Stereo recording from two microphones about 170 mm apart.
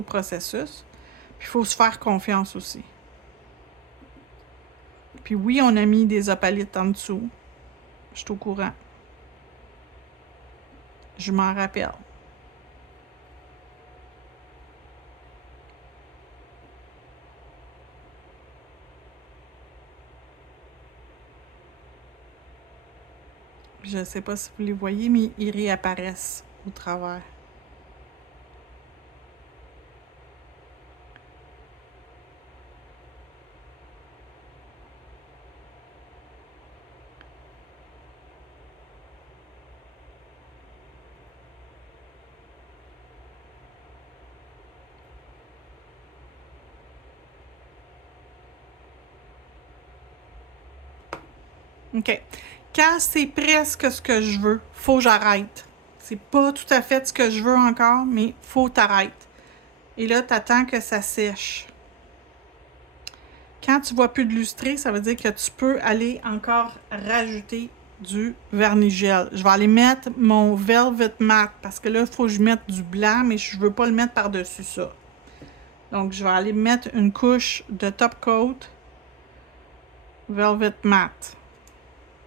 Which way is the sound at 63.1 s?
65° right (ahead or behind).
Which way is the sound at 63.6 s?
65° right (ahead or behind).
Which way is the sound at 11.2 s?
65° right (ahead or behind).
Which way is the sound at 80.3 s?
65° right (ahead or behind).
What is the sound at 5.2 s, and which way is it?
Speech, 65° right (ahead or behind).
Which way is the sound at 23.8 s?
65° right (ahead or behind).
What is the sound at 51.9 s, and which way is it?
A woman's voice, 70° right (ahead or behind).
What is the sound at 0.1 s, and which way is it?
Speech, 65° right (ahead or behind).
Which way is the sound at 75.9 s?
65° right (ahead or behind).